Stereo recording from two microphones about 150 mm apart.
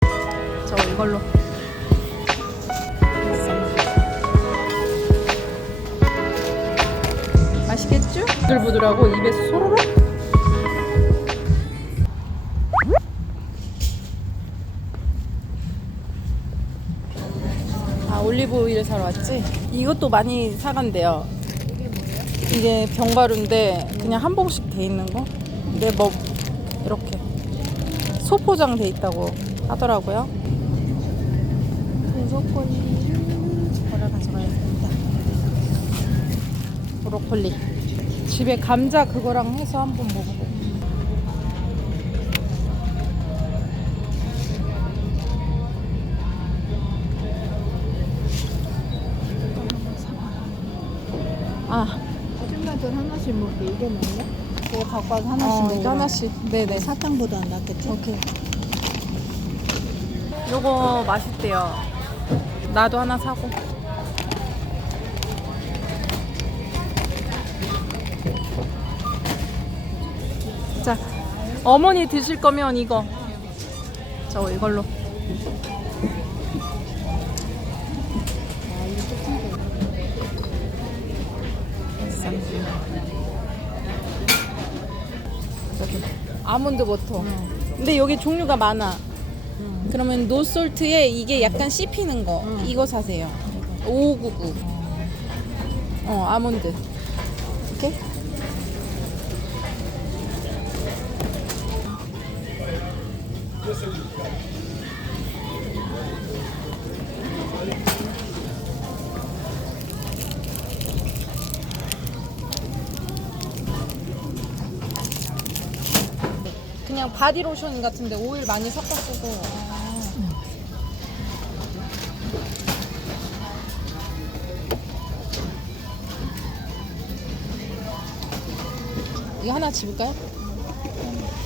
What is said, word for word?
저 이걸로. 맛있겠죠? 부들부들하고 입에 소로록. 아, 올리브 오일을 사러 왔지? 이것도 많이 사간대요. 이게 뭐예요? 이게 견과류인데 그냥 한 봉씩 돼 있는 거. 근데 뭐 이렇게 소포장 돼 있다고 하더라고요. 브로콜리를 버려 가져가야겠다. 브로콜리. 집에 감자 그거랑 해서 한번 먹어보고. 아, 아줌마들 하나씩 먹게. 이게 뭐냐? 이거 갖고 와서 하나씩 어, 먹어. 하나씩. 네네. 사탕보다 낫겠지? 오케이. 요거 맛있대요. 나도 하나 사고. 자, 어머니 드실 거면 이거. 저 이걸로. 아몬드 버터. 응. 근데 여기 종류가 많아. 응. 그러면 노솔트에 이게 약간 씹히는 거. 응. 이거 사세요. 오오구구. 어, 아몬드. 오케이? 그냥 바디로션 같은데 오일 많이 섞어 쓰고. 이거 하나 집을까요?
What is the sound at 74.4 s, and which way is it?
Speech, 5° right (ahead or behind).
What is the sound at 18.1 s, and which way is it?
Speech, 20° right (ahead or behind).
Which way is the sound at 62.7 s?
5° right (ahead or behind).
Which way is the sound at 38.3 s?
10° right (ahead or behind).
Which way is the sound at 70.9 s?
5° left (ahead or behind).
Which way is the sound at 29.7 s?
25° right (ahead or behind).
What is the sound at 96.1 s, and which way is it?
Speech, 30° right (ahead or behind).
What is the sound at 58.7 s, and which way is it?
Vehicle, 40° left (ahead or behind).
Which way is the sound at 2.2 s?
Centre (ahead or behind).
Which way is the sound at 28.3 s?
10° right (ahead or behind).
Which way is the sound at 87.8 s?
15° right (ahead or behind).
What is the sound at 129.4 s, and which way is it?
Speech, 35° right (ahead or behind).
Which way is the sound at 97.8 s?
20° right (ahead or behind).